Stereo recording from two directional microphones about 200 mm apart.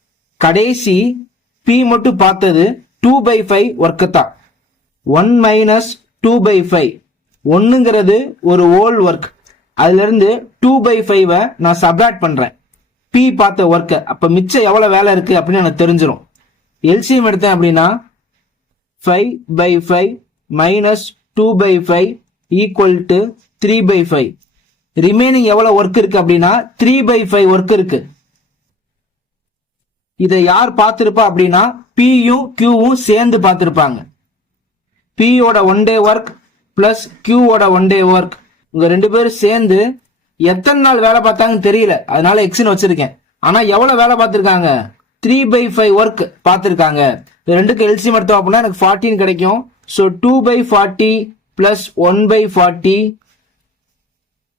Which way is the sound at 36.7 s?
35° left (ahead or behind).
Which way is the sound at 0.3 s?
30° left (ahead or behind).